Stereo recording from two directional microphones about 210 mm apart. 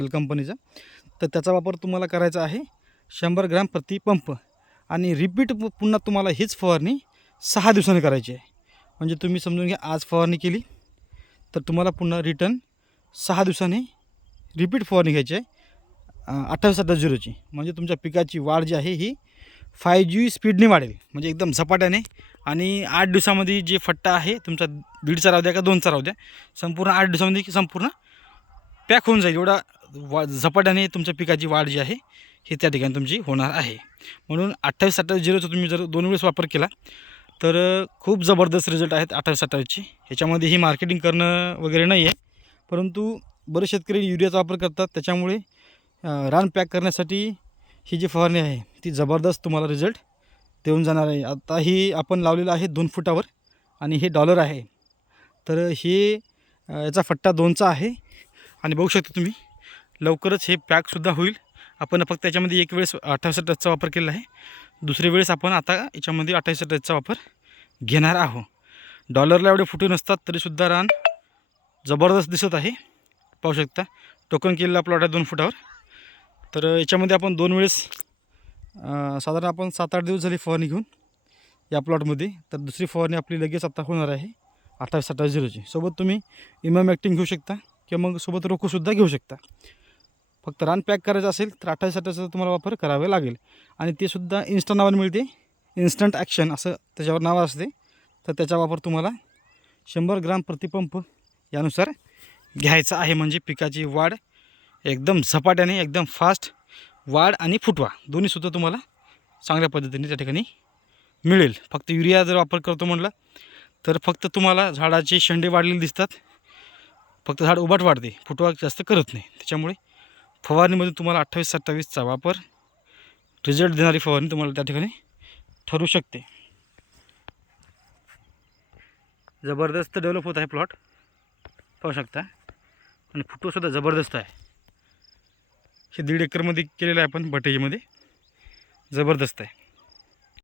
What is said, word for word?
कंपनीचा. तर त्याचा वापर तुम्हाला करायचा आहे शंभर ग्रॅम प्रति पंप आणि रिपीट पुन्हा तुम्हाला हीच फवारणी सहा दिवसांनी करायची आहे. म्हणजे तुम्ही समजून घ्या आज फवारणी केली तर तुम्हाला पुन्हा रिटर्न सहा दिवसांनी रिपीट फवारणी घ्यायची आहे अठ्ठावीस अठ्ठावीस झिरोची. म्हणजे तुमच्या पिकाची वाढ जी आहे ही फाय जी स्पीडने वाढेल, म्हणजे एकदम झपाट्याने. आणि आठ दिवसामध्ये जे फट्टा आहे तुमचा दीडचा राहू द्या का दोनचा राहू द्या, संपूर्ण आठ दिवसामध्ये संपूर्ण पॅक होऊन जाईल. एवढा वा झपाट्याने तुमच्या पिकाची वाढ जी आहे हे त्या ठिकाणी तुमची होणार आहे. म्हणून अठ्ठावीस अठ्ठावीस झिरोचा तुम्ही जर दोन वेळेस वापर केला तर खूप जबरदस्त रिझल्ट आहेत अठ्ठावीस अठ्ठावीसची. ह्याच्यामध्ये ही मार्केटिंग करणं वगैरे नाही आहे, परंतु बरेच शेतकरी युरियाचा वापर करतात. त्याच्यामुळे रान पॅक करण्यासाठी ही जी फवारणी आहे ती जबरदस्त तुम्हाला रिझल्ट देऊन जाणार आहे. आता ही आपण लावलेलं आहे दोन फुटावर आणि हे डॉलर आहे. तर हे याचा फट्टा दोनचा आहे आणि बघू शकता तुम्ही लवकरच हे पॅकसुद्धा होईल. आपण फक्त याच्यामध्ये एक वेळेस अठ्ठावीस अठ्ठावीसचा वापर केला आहे, दुसरी वेळेस आपण आता याच्यामध्ये अठ्ठावीस अठ्ठावीसचा वापर घेणार आहोत. डॉलरला एवढे फुटे नसतात तरीसुद्धा रान जबरदस्त दिसत आहे. पाहू शकता टोकन केलेला प्लॉट आहे दोन फुटावर. तर याच्यामध्ये आपण दोन वेळेस साधारण आपण सात आठ दिवस झाली फवारणी घेऊन या प्लॉटमध्ये. तर दुसरी फवारणी आपली लगेच आता होणार आहे अठ्ठावीस अठ्ठावीस झिरोची. सोबत तुम्ही इमामॅक्टिंग घेऊ शकता किंवा मग सोबत रोकोसुद्धा घेऊ शकता. फक्त रान पॅक करायचं असेल तर अठ्ठावीस अठ्ठावीसचा तुम्हाला वापर करावे लागेल. आणि ते सुद्धा इन्स्टंट नावाने मिळते, इन्स्टंट ॲक्शन असं त्याच्यावर नाव असते. तर त्याचा वापर तुम्हाला शंभर ग्राम प्रतिपंप यानुसार घ्यायचा आहे. म्हणजे पिकाची वाढ एकदम झपाट्याने एकदम फास्ट वाढ आणि फुटवा दोन्हीसुद्धा तुम्हाला चांगल्या पद्धतीने त्या ठिकाणी मिळेल. फक्त युरिया जर वापर करतो म्हटलं तर फक्त तुम्हाला झाडाचे शेंडे वाढलेले दिसतात, फक्त झाड उभाट वाढते, फुटवा जास्त करत नाही. त्याच्यामुळे फवारणीमध्ये तुम्हाला अठ्ठावीस सत्तावीसचा वापर रिझल्ट देणारी फवारणी तुम्हाला त्या ठिकाणी ठरू शकते. जबरदस्त डेव्हलप होत आहे प्लॉट पाहू शकता आणि फुटवासुद्धा जबरदस्त आहे. हे दीड एकरमध्ये केलेलं आहे आपण बटेजीमध्ये, जबरदस्त आहे.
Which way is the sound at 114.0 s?
Centre (ahead or behind).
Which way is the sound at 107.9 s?
55° left (ahead or behind).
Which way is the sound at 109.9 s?
5° right (ahead or behind).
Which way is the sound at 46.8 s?
5° right (ahead or behind).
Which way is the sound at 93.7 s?
5° right (ahead or behind).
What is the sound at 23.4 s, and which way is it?
Speech, 5° right (ahead or behind).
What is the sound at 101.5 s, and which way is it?
Speech, centre (ahead or behind).